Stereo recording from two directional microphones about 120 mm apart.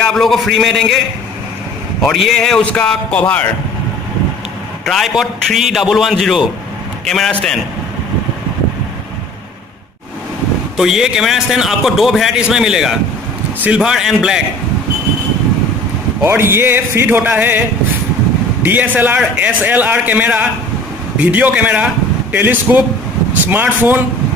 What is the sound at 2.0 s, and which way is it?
A man's voice, centre (ahead or behind).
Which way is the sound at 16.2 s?
20° right (ahead or behind).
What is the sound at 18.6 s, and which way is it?
A man's voice, 15° right (ahead or behind).